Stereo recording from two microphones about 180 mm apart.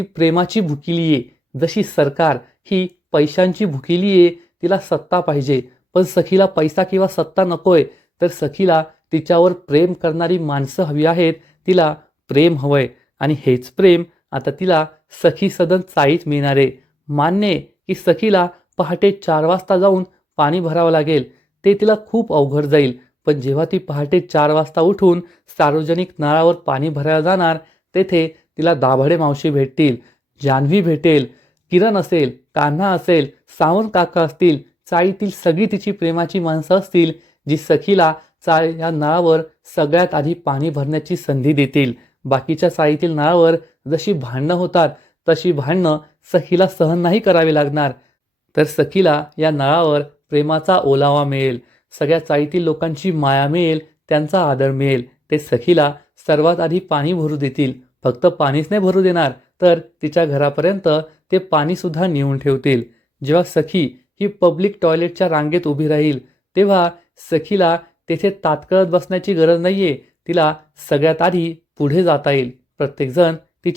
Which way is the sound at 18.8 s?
10° left (ahead or behind).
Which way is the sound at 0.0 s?
15° left (ahead or behind).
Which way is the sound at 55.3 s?
15° left (ahead or behind).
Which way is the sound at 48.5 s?
Centre (ahead or behind).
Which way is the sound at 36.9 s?
20° left (ahead or behind).